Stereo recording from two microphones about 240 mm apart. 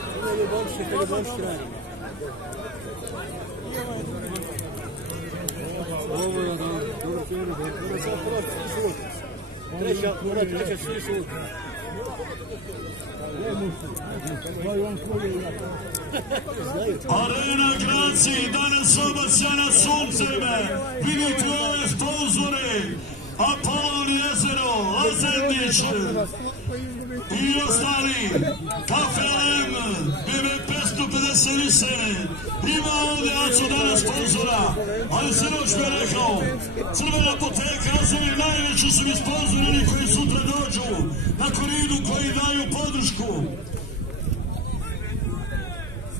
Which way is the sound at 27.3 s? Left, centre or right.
Left.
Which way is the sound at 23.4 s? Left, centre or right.
Left.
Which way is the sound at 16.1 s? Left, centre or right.
Right.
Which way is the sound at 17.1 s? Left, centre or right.
Left.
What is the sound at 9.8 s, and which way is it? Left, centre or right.
Speech, right.